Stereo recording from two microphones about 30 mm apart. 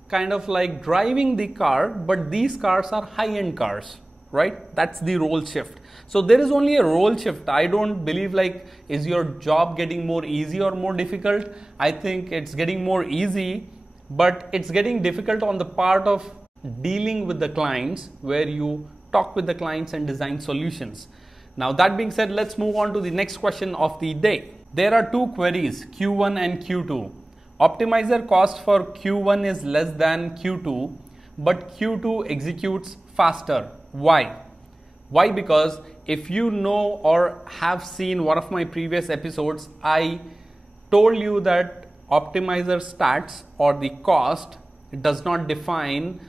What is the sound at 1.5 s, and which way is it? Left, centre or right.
A man's voice, centre.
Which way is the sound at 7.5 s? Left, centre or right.
Centre.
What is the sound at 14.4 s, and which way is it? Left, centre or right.
Speech, right.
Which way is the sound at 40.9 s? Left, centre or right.
Centre.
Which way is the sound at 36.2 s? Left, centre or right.
Left.